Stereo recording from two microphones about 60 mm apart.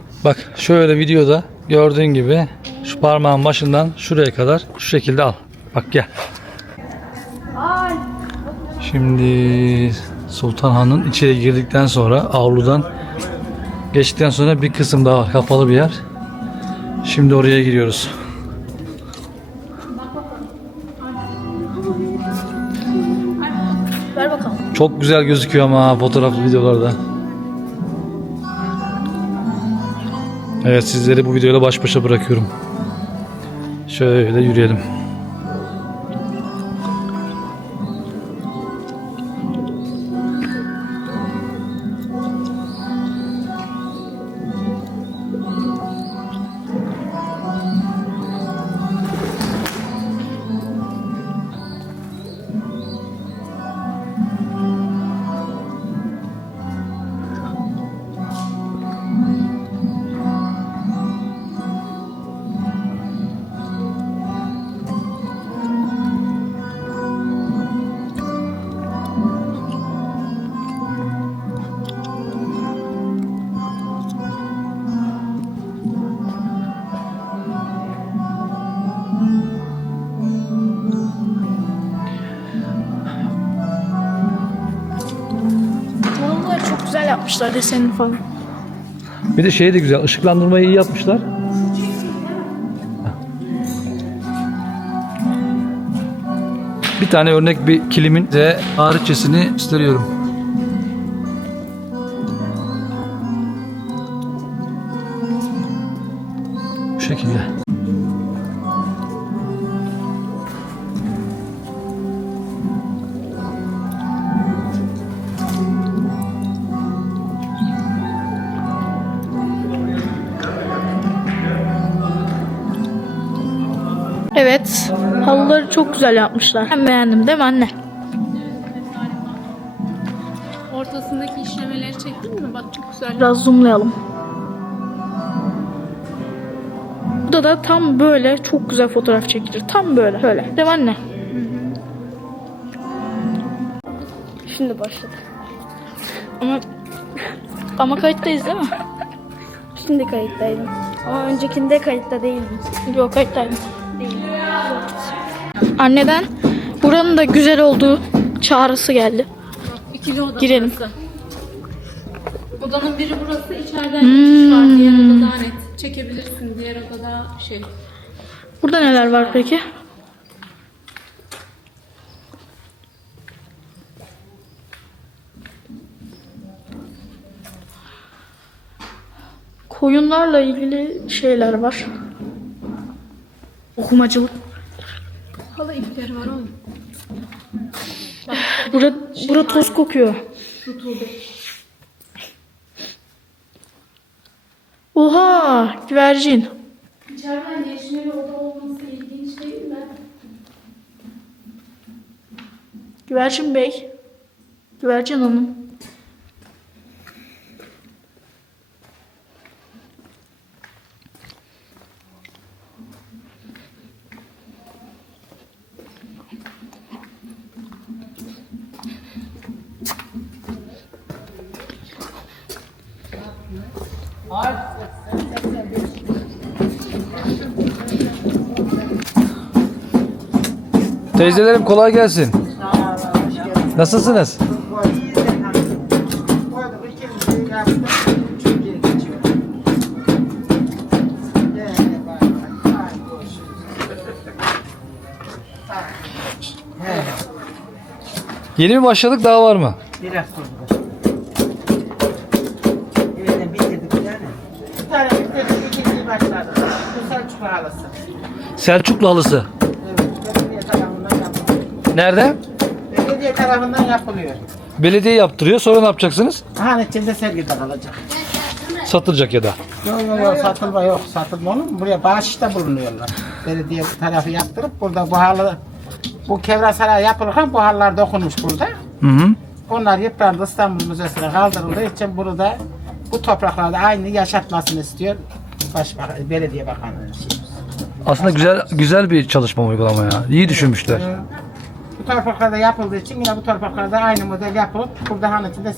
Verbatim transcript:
Bak şöyle videoda gördüğün gibi şu parmağın başından şuraya kadar şu şekilde al. Bak gel. Şimdi Sultan Han'ın içeri girdikten sonra avludan geçtikten sonra bir kısım daha var. Kapalı bir yer. Şimdi oraya giriyoruz. Ver bakalım. Çok güzel gözüküyor ama fotoğraflı videolarda. Evet, sizleri bu videoyla baş başa bırakıyorum. Şöyle yürüyelim. Güzel yapmışlar desenini falan. Bir de şey de güzel, ışıklandırmayı iyi yapmışlar. Bir tane örnek bir kilimin de tarihçesini gösteriyorum. Bu şekilde. Evet, halıları çok güzel yapmışlar. Ben beğendim değil mi anne? Ortasındaki işlemeleri çektin mi? Bak çok güzel. Biraz zoomlayalım. Burada da tam böyle çok güzel fotoğraf çekilir. Tam böyle. Böyle. Değil mi anne? Hı hı. Şimdi başladı. Ama ama kayıttayız değil mi? Şimdi kayıttaydım. Ama öncekinde kayıtta değildim. Yok, kayıttaydım. Anneden buranın da güzel olduğu çağrısı geldi. İkili oda. Girelim. Burası. Odanın biri burası, içeriden geçiş var. Diğer oda daha net. Çekebilirsin. Diğer oda daha şey. Burada neler var peki? Koyunlarla ilgili şeyler var. Okumacılık. Halı ipleri var oğlum. Burada şey bura toz kokuyor. Rutubet. Oha, güvercin. İçeriden geçme bir oda olması ilginç değil mi? Güvercin Bey. Güvercin Hanım. Teyzelerim kolay gelsin. Nasılsınız? Yeni mi başladık, daha var mı? Bir hafta oldu. Evet, bitirdik yani. Bir tane bitirdik, ikinciyi başladık. Bu Selçuklu halısı. Selçuklu halısı. Nerede? Belediye tarafından yapılıyor. Belediye yaptırıyor. Sonra ne yapacaksınız? Ha, içinde sergide kalacak. Satılacak ya da. Yok yok yok, satılma yok. Satılma olur mu? Buraya bağışta bulunuyorlar. Belediye tarafı yaptırıp burada bu halı, bu Kevrasaray yapılırken bu halılar dokunmuş burada. Hı hı. Onlar yıprandı, İstanbul Müzesi'ne kaldırıldığı için burada bu topraklarda aynı yaşatmasını istiyor Başbakan, Belediye Bakanı. Aslında Başbakan. güzel güzel bir çalışma, uygulama ya. İyi düşünmüşler. Evet. Bu topraklarda yapıldığı için yine bu topraklarda aynı model yapılıp burada hanım içinde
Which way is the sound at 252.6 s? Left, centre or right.
Centre.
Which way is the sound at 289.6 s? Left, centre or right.
Left.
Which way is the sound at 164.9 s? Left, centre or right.
Centre.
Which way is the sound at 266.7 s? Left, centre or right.
Centre.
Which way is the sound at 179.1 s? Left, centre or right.
Centre.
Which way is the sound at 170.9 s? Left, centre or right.
Centre.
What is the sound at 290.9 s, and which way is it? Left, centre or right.
Speech, centre.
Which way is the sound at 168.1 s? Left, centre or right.
Centre.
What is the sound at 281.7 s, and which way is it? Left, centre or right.
Speech, right.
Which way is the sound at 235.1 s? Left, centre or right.
Left.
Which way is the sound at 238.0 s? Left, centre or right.
Left.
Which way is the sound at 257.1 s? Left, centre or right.
Right.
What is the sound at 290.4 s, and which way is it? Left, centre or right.
Speech, centre.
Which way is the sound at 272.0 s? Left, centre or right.
Left.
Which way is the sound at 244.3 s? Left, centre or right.
Left.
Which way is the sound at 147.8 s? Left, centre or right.
Centre.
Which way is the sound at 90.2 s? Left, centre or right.
Left.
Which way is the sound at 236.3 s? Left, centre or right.
Left.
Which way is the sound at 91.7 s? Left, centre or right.
Left.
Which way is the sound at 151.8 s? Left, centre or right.
Centre.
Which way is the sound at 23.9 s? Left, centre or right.
Left.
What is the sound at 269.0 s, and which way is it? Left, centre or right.
Speech, centre.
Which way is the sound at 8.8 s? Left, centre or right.
Centre.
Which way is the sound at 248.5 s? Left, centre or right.
Centre.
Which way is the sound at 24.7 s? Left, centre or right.
Centre.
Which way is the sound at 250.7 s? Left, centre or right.
Centre.